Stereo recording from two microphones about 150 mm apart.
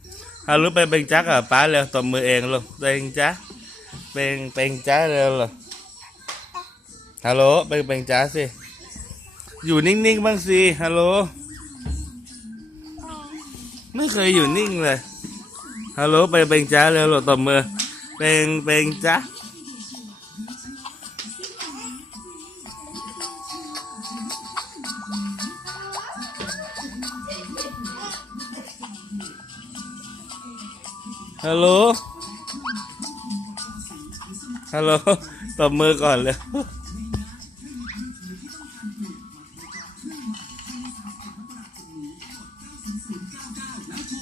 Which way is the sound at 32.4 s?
35° left (ahead or behind).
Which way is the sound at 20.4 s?
40° left (ahead or behind).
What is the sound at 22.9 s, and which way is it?
Music, 30° left (ahead or behind).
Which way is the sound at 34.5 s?
15° left (ahead or behind).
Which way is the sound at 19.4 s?
40° left (ahead or behind).